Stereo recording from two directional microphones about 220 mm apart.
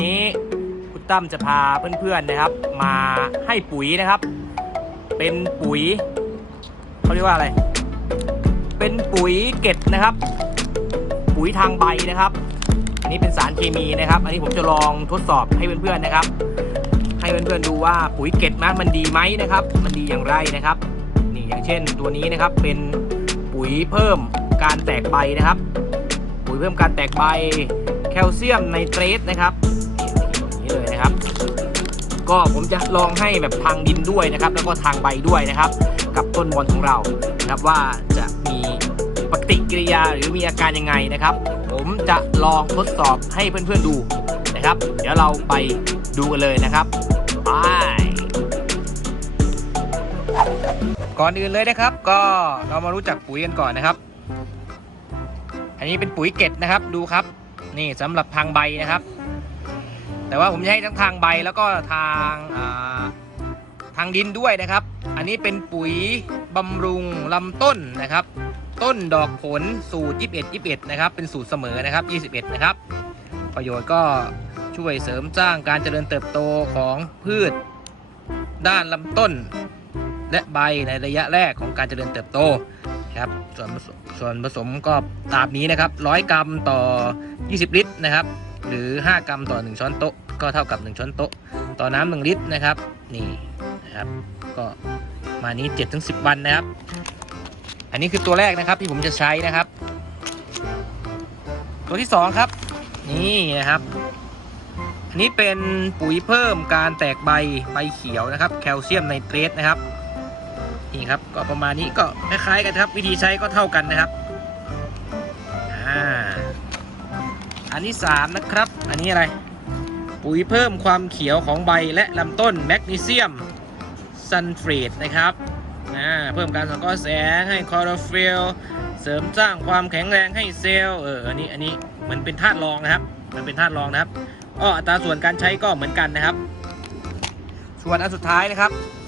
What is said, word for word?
นี้คุณตั้มจะพาเพื่อนๆนะครับมาให้ปุ๋ยนะครับเป็นปุ๋ยเขาเรียกว่าอะไรเป็นปุ๋ยเกล็ดนะครับปุ๋ยทางใบนะครับอันนี้เป็นสารเคมีนะครับอันนี้ผมจะลองทดสอบให้เพื่อนๆนะครับให้เพื่อนๆดูว่าปุ๋ยเกล็ดมันดีไหมนะครับมันดีอย่างไรนะครับนี่อย่างเช่นตัวนี้นะครับเป็นปุ๋ยเพิ่มการแตกใบนะครับปุ๋ยเพิ่มการแตกใบแคลเซียมไนเตรตนะครับนี่เลยนะครับก็ผมจะลองให้แบบทางดินด้วยนะครับแล้วก็ทางใบด้วยนะครับกับต้นบอลของเรานะครับว่าจะมีปฏิกิริยาหรือมีอาการยังไงนะครับผมจะลองทดสอบให้เพื่อนๆดูนะครับเดี๋ยวเราไปดูกันเลยนะครับไปก่อนอื่นเลยนะครับก็เรามารู้จักปุ๋ยกันก่อนนะครับอันนี้เป็นปุ๋ยเกล็ดนะครับดูครับนี่สำหรับทางใบนะครับแต่ว่าผมจะให้ทั้งทางใบแล้วก็ทางทางดินด้วยนะครับอันนี้เป็นปุ๋ยบำรุงลำต้นนะครับต้นดอกผลสูตรยี่สิบเอ็ด ยี่สิบเอ็ดนะครับเป็นสูตรเสมอนะครับยี่สิบเอ็ดนะครับประโยชน์ก็ช่วยเสริมสร้างการเจริญเติบโตของพืชด้านลำต้นและใบในระยะแรกของการเจริญเติบโตครับส่วนส่วนผสมก็ตามนี้นะครับร้อยกรัมต่อยี่สิบลิตรนะครับหรือห้ากรัมต่อหนึ่งช้อนโต๊ะก็เท่ากับหนึ่งช้อนโต๊ะต่อน้ำหนึ่งลิตรนะครับนี่นะครับก็มานี้ เจ็ดถึงสิบ วันนะครับอันนี้คือตัวแรกนะครับที่ผมจะใช้นะครับตัวที่สองครับนี่นะครับอันนี้เป็นปุ๋ยเพิ่มการแตกใบใบเขียวนะครับแคลเซียมไนเตรตนะครับนี่ครับก็ประมาณนี้ก็คล้ายๆกันครับวิธีใช้ก็เท่ากันนะครับอ่าอันที่สามนะครับอันนี้อะไรปุ๋ยเพิ่มความเขียวของใบและลำต้นแมกนีเซียมซัลเฟตนะครับอ่าเพิ่มการสังเคราะห์แสงให้คลอโรฟิลล์เสริมสร้างความแข็งแรงให้เซลล์เอออันนี้อันนี้เหมือนเป็นธาตุรองนะครับมันเป็นธาตุรองนะครับอ้ออัตราส่วนการใช้ก็เหมือนกันนะครับส่วนอันสุดท้ายนะครับ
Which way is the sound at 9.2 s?
10° right (ahead or behind).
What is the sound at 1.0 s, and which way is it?
Speech, 10° right (ahead or behind).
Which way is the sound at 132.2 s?
65° right (ahead or behind).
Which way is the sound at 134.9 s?
Centre (ahead or behind).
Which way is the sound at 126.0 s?
60° right (ahead or behind).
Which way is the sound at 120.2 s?
25° right (ahead or behind).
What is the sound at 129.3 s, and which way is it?
Speech, 65° right (ahead or behind).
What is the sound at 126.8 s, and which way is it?
Speech, centre (ahead or behind).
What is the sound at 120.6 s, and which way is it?
Speech, centre (ahead or behind).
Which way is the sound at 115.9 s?
Centre (ahead or behind).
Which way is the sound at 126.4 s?
65° right (ahead or behind).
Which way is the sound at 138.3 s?
Centre (ahead or behind).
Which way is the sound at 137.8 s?
15° left (ahead or behind).